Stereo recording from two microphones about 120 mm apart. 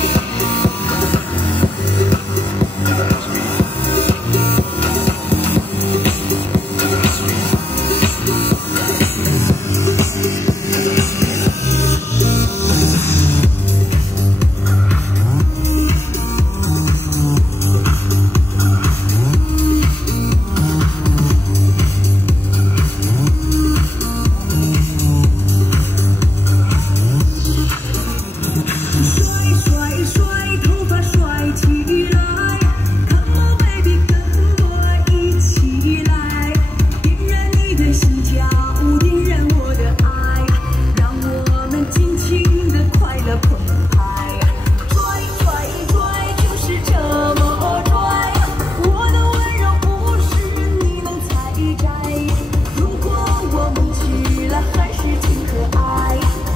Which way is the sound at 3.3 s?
15° left (ahead or behind).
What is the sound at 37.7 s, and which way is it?
Music, 15° left (ahead or behind).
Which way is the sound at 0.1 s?
15° left (ahead or behind).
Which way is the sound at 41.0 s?
5° left (ahead or behind).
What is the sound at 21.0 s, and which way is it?
Music, 15° left (ahead or behind).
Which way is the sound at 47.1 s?
40° right (ahead or behind).